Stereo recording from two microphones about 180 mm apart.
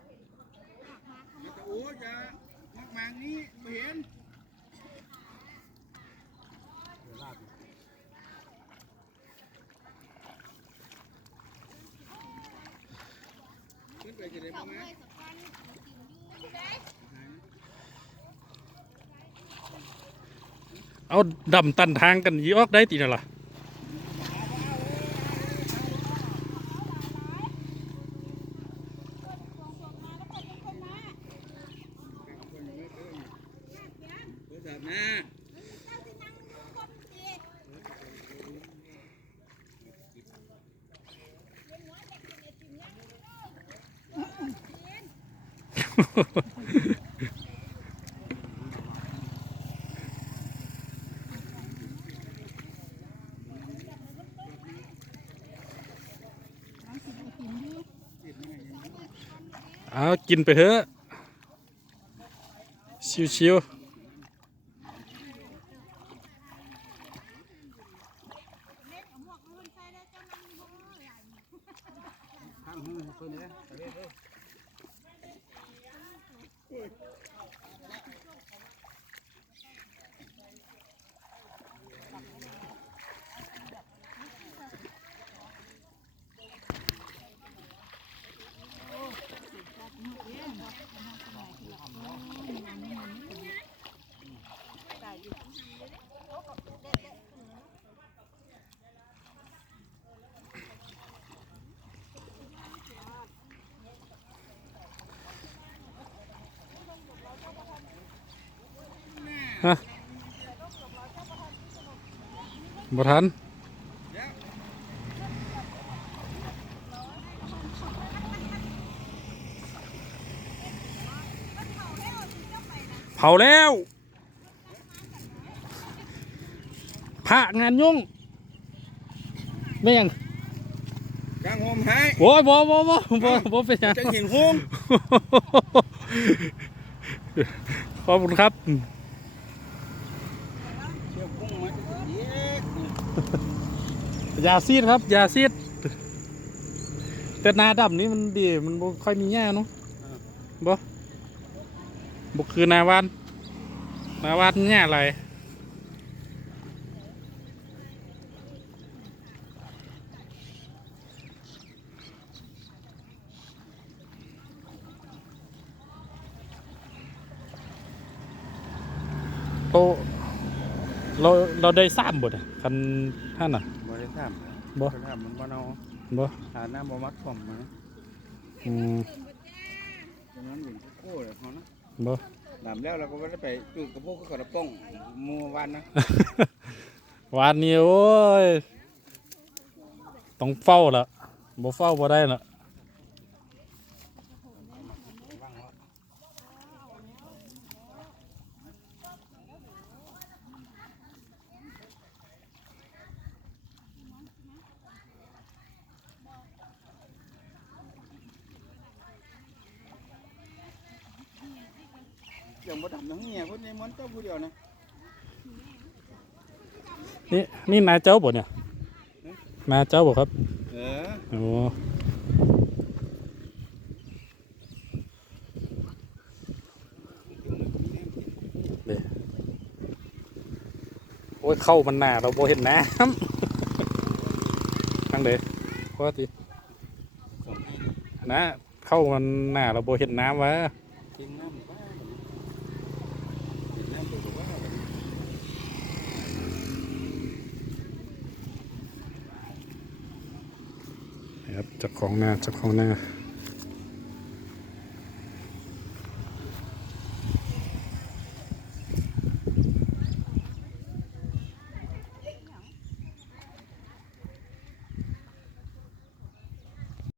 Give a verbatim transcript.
อย่าตะโอ้จะมักมางนี้ไม่เห็นลาบขึ้นไปจะได้บ้างไหมเอาดำตันทางกันยี่ออกได้ตีน่ะล่ะเอากินไปเถอะชิวๆฮะบ่ทันเผาแล้วพระงานยุ่งไม่ยังกางโฮมให้โอ้ยบ่บ่บ่บ่บ่เป็นยังจะเห็นโฮมขอบคุณครับยาซีดครับยาซีดแต่นาดำนี้มันดีมันบ่ค่อยมีแง่เนาะบ่บ่คือนาวานนาวานแง่อะไรโตเราเราได้สามบทคันท่านอ่ะบ่ได้สามบ่สามมันบ่เอาบ่หาหน้าบ่มัดผมมาอืมฉะนั้นเห็นโก้เลยเขานะบ่ดำแล้วเราก็ไม่ได้ไปจุดกระโปงก็กระป้องมัววันนะวันนี้โอ้ยต้องเฝ้าละบ่เฝ้าบ่ได้ละยังบ่ดำทั้งเงี้ยคนนี้มันเจ้าผู้เดียวนะนี่นี่นาเจ้าบ่เนี่ยนาเจ้าบ่ครับเออโอ้โอ้ยเข้ามันหนาเราบ่เห็นน้ำทางเด้พอทีนะเข้ามันหนาเราบ่เห็นน้ำวะครับจับของหน้าจับของหน้า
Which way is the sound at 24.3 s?
45° left (ahead or behind).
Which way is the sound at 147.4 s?
15° left (ahead or behind).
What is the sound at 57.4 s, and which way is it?
Trickle, 25° right (ahead or behind).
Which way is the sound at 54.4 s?
65° left (ahead or behind).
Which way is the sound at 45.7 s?
10° left (ahead or behind).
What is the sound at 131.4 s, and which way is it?
Speech, 55° left (ahead or behind).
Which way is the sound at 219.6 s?
20° left (ahead or behind).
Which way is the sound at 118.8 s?
40° left (ahead or behind).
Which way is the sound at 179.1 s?
60° right (ahead or behind).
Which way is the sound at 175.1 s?
65° left (ahead or behind).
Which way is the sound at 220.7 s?
Centre (ahead or behind).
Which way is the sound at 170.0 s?
50° left (ahead or behind).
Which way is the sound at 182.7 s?
55° left (ahead or behind).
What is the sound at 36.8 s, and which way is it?
Children playing, 65° left (ahead or behind).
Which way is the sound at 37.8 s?
65° left (ahead or behind).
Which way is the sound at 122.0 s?
15° left (ahead or behind).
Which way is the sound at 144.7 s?
20° left (ahead or behind).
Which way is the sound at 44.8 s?
60° left (ahead or behind).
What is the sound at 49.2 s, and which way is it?
Vehicle, 35° left (ahead or behind).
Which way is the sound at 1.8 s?
65° left (ahead or behind).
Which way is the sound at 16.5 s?
60° left (ahead or behind).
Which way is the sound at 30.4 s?
35° left (ahead or behind).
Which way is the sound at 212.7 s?
25° left (ahead or behind).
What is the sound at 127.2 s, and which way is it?
Speech, 20° left (ahead or behind).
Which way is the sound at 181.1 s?
55° left (ahead or behind).